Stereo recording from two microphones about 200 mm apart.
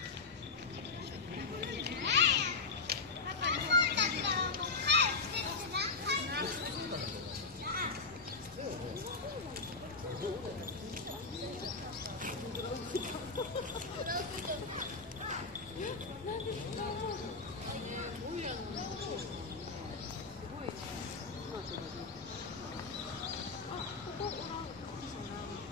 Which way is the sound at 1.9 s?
60° right (ahead or behind).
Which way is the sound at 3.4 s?
60° right (ahead or behind).